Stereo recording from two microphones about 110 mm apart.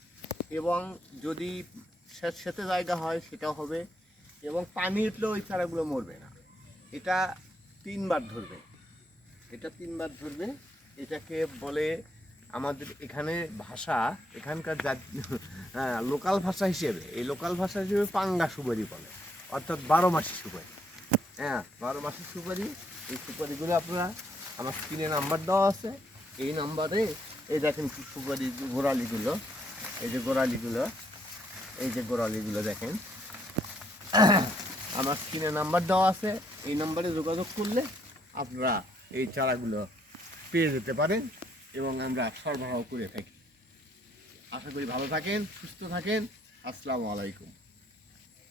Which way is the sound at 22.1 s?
15° right (ahead or behind).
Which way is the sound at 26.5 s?
45° right (ahead or behind).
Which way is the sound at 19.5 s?
10° left (ahead or behind).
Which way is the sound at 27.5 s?
25° right (ahead or behind).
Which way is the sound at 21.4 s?
5° right (ahead or behind).